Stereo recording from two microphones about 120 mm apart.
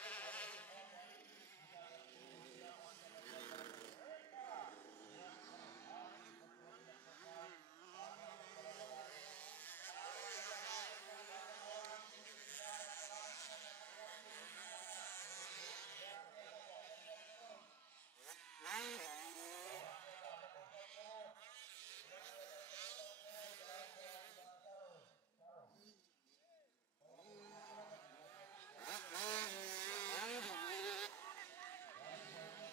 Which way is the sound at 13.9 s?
15° left (ahead or behind).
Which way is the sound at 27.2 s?
5° left (ahead or behind).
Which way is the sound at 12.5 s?
15° left (ahead or behind).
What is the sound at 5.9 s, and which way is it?
Music, 25° left (ahead or behind).